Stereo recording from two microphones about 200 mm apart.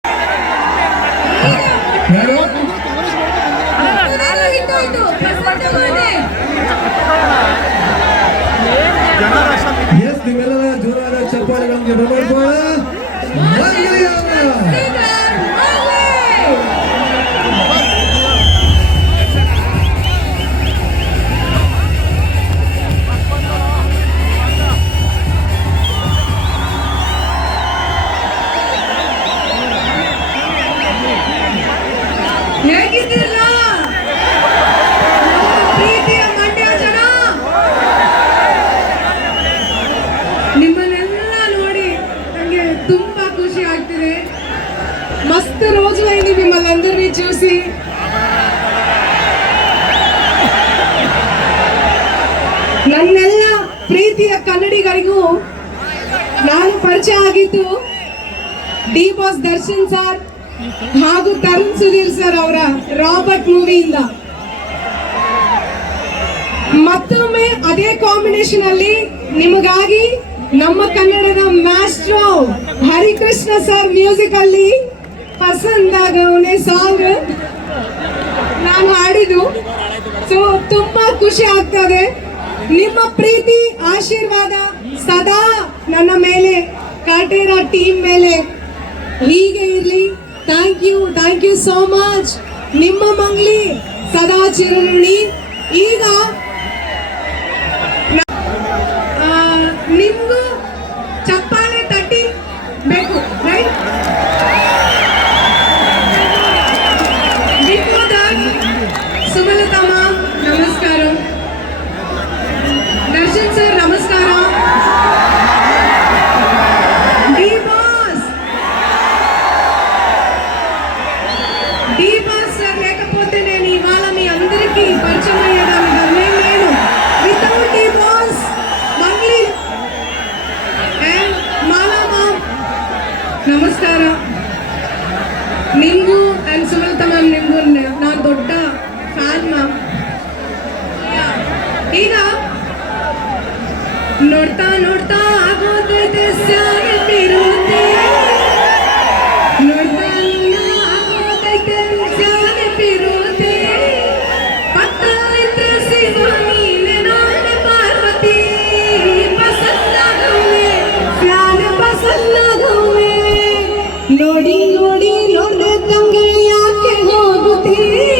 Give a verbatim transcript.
ನಿಮ್ಮೆಲ್ಲರ ಜೋರಾದ ಚಪ್ಪಾಳೆಗಳನ್ನು ಬರಮಾಡ್ಕೊಳ್ಳ ನಿಮ್ಮನ್ನೆಲ್ಲ ನೋಡಿ ನನಗೆ ತುಂಬಾ ಖುಷಿ ಆಗ್ತಿದೆ. మస్తు రోజులైంది మిమ్మల్ని అందరినీ చూసి. ನನ್ನೆಲ್ಲ ಪ್ರೀತಿಯ ಕನ್ನಡಿಗರಿಗೂ ನಾನು ಪರಿಚಯ ಆಗಿದ್ದು ಡಿ ಬಾಸ್ ದರ್ಶನ್ ಸರ್ ಹಾಗೂ ತರುಣ್ ಸುಧೀರ್ ಸರ್ ಅವರ ರಾಬರ್ಟ್ ಮೂವಿಯಿಂದ. ಮತ್ತೊಮ್ಮೆ ಅದೇ ಕಾಂಬಿನೇಷನ್ ಅಲ್ಲಿ ನಿಮಗಾಗಿ ನಮ್ಮ ಕನ್ನಡದ ಮಾಸ್ಟ್ರೋ ಹರಿಕೃಷ್ಣ ಸರ್ ಮ್ಯೂಸಿಕ್ ಅಲ್ಲಿ ಪಸಂದಾಗವನೇ ಸಾಂಗ್ ನಾನು ಹಾಡಿದ್ದು. ಸೊ ತುಂಬಾ ಖುಷಿ ಆಗ್ತದೆ. ನಿಮ್ಮ ಪ್ರೀತಿ ಆಶೀರ್ವಾದ ಸದಾ ನನ್ನ ಮೇಲೆ, ಕಾಟೇರ ಟೀಮ್ ಮೇಲೆ ಹೀಗೆ ಇರಲಿ. Thank you thank you so much. ನಿಮ್ಮ ಮಂಗ್ಲಿ ಸದಾ ಚಿರುಣಿ. ಈಗ ನಿಮ್ಗೂ ಚಪ್ಪಾಳೆ ತಟ್ಟಿ ಬೇಕು, right? Before that, Sumalata ma'am, namaskaram. Darshan sir, namaskaram. D-Boss. D-Boss sir లేకపోతే నేను ఇవాళ మీ అందరికీ పరిచయం అయ్యేదాన్ని కాదు. నేను without D-Boss Mangli and Mala ma'am, ನಮಸ್ಕಾರ. ನಿಮಗೂ ಆ್ಯಂಡ್ ಸುಮಲತಾ ಮ್ಯಾಮ್ ನಿಮಗೂ ನಾನು ದೊಡ್ಡ ಫ್ಯಾನ್ ಮ್ಯಾಮ್. ಈಗ ನೋಡ್ತಾ ನೋಡ್ತಾ ಆಗೋದೈತೆ ಸ್ಯಾನೆ ಪಿರುತಿ, ನೋಡ್ತಾ ಆಗೋದೈತೆ ಸ್ಯಾನೆ ಪಿರುತಿ, ಪಕ್ಕ ಇದ್ರೆ ಸಿಗ ನೀನೆ ನಾನೆ ಪಾರ್ವತಿ, ಪಸಂದಾಗೌನೆ ಸ್ಯಾನೆ ಪಸಂದಾಗೌನೆ, ನೋಡಿ ನೋಡಿ ನೋಡ್ದೆ ತಂಗೆ ಯಾಕೆ ಹೋಗುತ್ತೀ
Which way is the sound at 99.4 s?
50° left (ahead or behind).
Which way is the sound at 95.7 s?
25° left (ahead or behind).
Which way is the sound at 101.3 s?
45° left (ahead or behind).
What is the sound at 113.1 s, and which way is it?
Chatter, 50° left (ahead or behind).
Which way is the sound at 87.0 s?
35° left (ahead or behind).